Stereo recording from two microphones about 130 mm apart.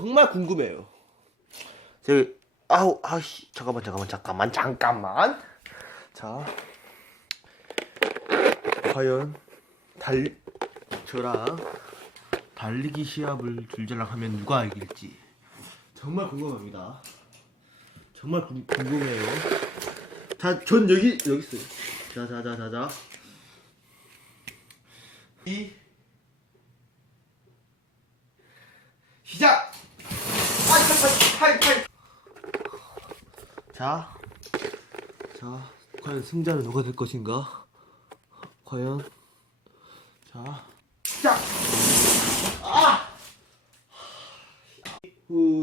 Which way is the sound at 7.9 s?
10° right (ahead or behind).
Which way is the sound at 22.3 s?
5° right (ahead or behind).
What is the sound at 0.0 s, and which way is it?
Speech, 55° right (ahead or behind).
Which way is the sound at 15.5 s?
20° right (ahead or behind).